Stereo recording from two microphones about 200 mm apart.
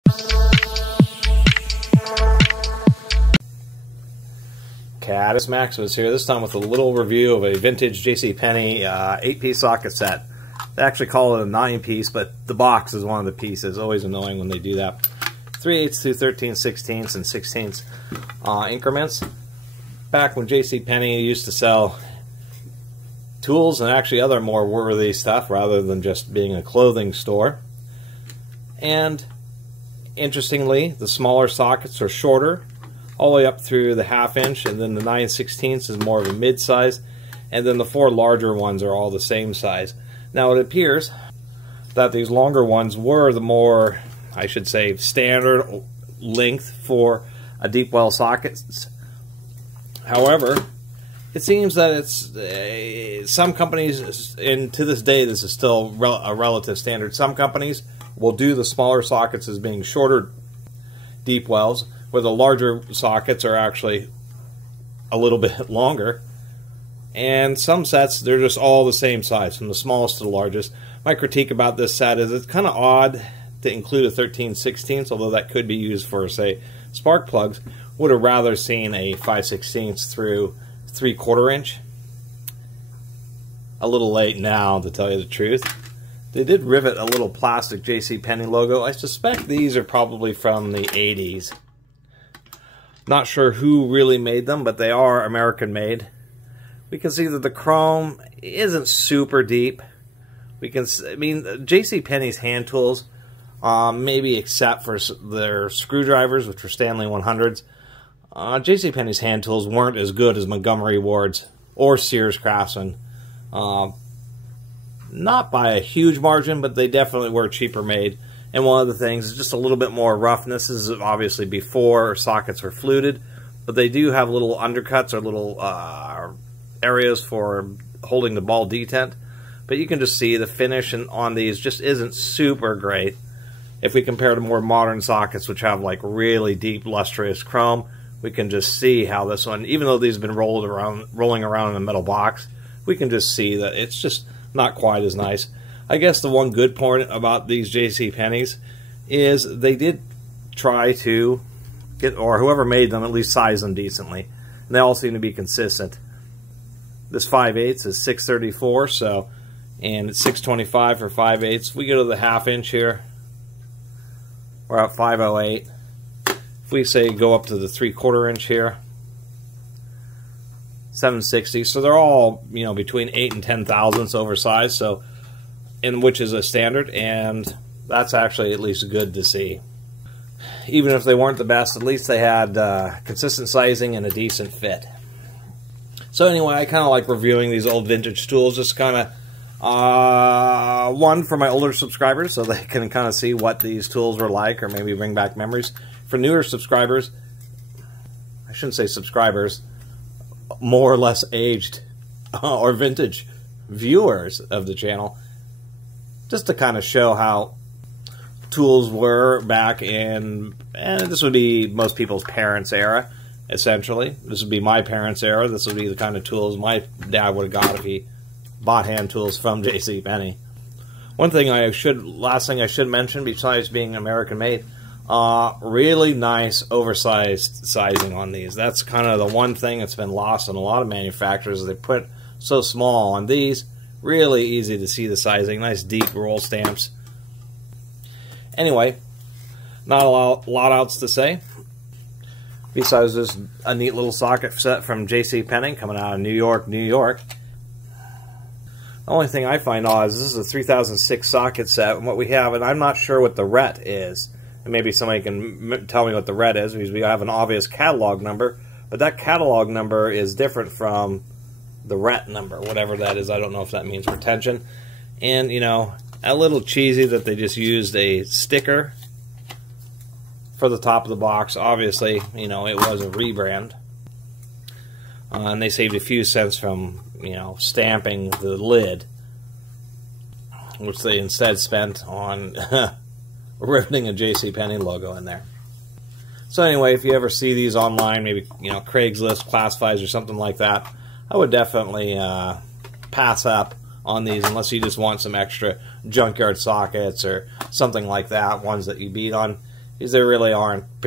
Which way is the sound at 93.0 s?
35° right (ahead or behind).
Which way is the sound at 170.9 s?
15° right (ahead or behind).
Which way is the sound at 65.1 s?
30° right (ahead or behind).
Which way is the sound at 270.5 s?
20° right (ahead or behind).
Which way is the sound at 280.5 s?
25° right (ahead or behind).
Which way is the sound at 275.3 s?
35° right (ahead or behind).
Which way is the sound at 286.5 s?
20° right (ahead or behind).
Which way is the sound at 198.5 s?
20° right (ahead or behind).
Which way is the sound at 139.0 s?
5° right (ahead or behind).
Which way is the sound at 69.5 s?
30° right (ahead or behind).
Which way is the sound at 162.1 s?
25° right (ahead or behind).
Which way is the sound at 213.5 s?
30° right (ahead or behind).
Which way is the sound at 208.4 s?
20° right (ahead or behind).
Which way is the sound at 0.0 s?
Centre (ahead or behind).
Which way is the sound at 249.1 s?
15° right (ahead or behind).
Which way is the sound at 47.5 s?
15° right (ahead or behind).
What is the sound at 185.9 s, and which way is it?
Speech, 25° right (ahead or behind).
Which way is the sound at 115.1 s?
25° right (ahead or behind).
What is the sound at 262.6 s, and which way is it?
Speech, 35° right (ahead or behind).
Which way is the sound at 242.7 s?
15° right (ahead or behind).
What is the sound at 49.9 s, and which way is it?
Speech, 30° right (ahead or behind).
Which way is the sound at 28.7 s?
30° right (ahead or behind).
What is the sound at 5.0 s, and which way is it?
Speech, 20° right (ahead or behind).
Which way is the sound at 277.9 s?
25° right (ahead or behind).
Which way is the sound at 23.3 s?
25° right (ahead or behind).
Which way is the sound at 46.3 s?
35° right (ahead or behind).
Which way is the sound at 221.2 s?
35° right (ahead or behind).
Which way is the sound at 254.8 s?
15° right (ahead or behind).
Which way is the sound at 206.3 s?
20° right (ahead or behind).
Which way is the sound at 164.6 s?
10° right (ahead or behind).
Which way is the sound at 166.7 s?
40° right (ahead or behind).